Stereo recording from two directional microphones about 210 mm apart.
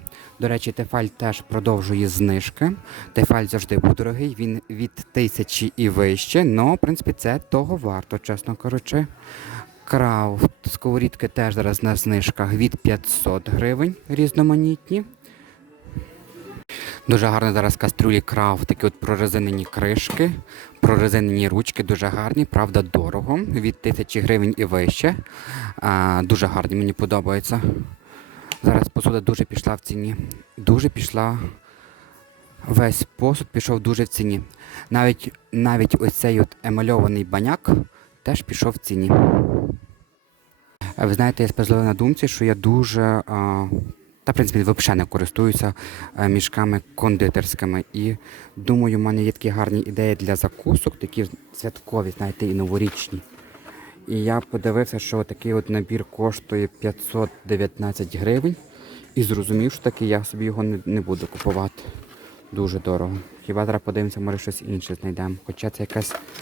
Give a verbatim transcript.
До речі, Тефаль теж продовжує знижки. Тефаль завжди був дорогий, він від тисячі і вище, але, в принципі, це того варто, чесно кажучи. Крафт сковорідки теж зараз на знижках від п'ятсот гривень, різноманітні. Дуже гарно зараз кастрюлі Крафт, такі от прорезинені кришки, прорезинені ручки, дуже гарні, правда дорого, від тисячі гривень і вище. А, дуже гарні, мені подобається. Зараз посуда дуже пішла в ціні, дуже пішла, весь посуд пішов дуже в ціні. Навіть, навіть ось цей от емальований баняк теж пішов в ціні. Ви знаєте, я спозлив на думці, що я дуже, а, та в принципі взагалі не користуюся а, мішками кондитерськими. І думаю, в мене є такі гарні ідеї для закусок, такі святкові, знаєте, і новорічні. І я подивився, що такий от набір коштує п'ятсот дев'ятнадцять гривень. І зрозумів, що таки я собі його не, не буду купувати. Дуже дорого. Хіба зараз подивимося, може щось інше знайдемо. Хоча це якась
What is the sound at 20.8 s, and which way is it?
Speech, 45° right (ahead or behind).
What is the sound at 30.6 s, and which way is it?
Speech, 45° right (ahead or behind).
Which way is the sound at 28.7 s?
45° right (ahead or behind).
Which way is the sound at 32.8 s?
50° right (ahead or behind).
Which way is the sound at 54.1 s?
10° right (ahead or behind).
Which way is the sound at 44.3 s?
50° right (ahead or behind).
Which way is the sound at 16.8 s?
40° right (ahead or behind).